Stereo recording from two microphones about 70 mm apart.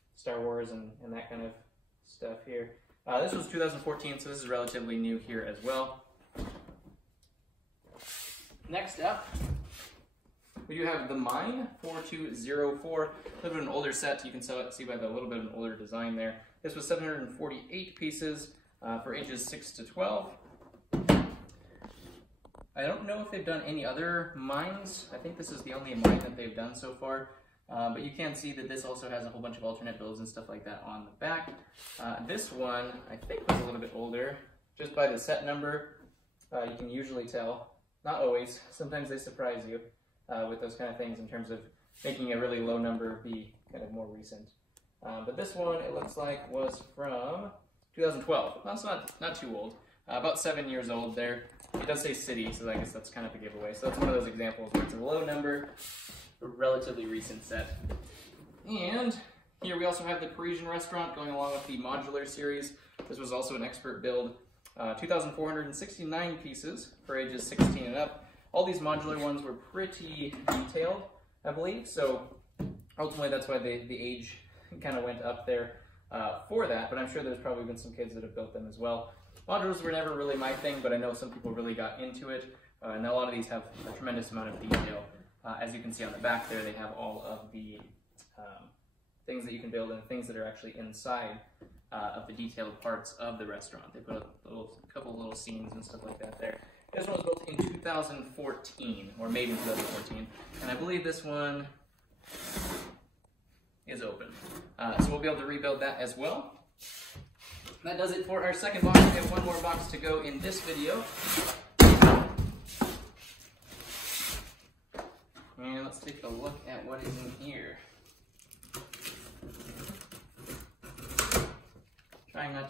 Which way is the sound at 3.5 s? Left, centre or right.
Left.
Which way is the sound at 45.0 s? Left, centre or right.
Left.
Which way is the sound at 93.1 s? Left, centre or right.
Centre.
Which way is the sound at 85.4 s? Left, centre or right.
Left.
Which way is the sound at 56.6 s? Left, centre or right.
Centre.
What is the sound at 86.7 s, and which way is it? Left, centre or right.
Speech, left.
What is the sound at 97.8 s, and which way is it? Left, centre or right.
Speech, centre.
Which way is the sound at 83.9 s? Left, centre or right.
Left.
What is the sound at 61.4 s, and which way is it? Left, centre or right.
A man's voice, centre.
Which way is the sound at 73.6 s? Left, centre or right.
Left.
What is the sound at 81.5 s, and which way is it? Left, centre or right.
Speech, left.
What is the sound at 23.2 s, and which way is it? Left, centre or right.
Speech, left.